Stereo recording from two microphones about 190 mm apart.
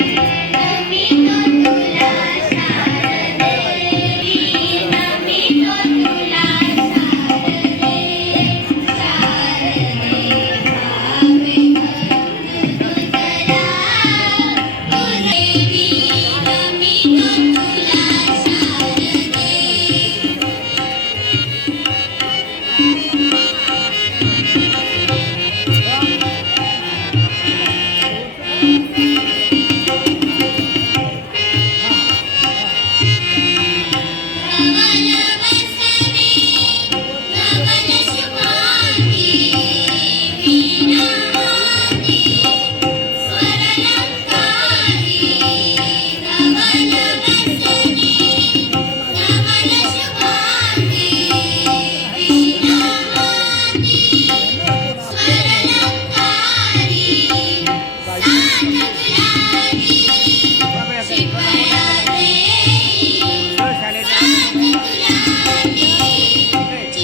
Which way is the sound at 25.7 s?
35° right (ahead or behind).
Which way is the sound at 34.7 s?
35° right (ahead or behind).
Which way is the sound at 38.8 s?
35° right (ahead or behind).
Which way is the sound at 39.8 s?
35° right (ahead or behind).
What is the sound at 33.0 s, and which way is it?
Music, 35° right (ahead or behind).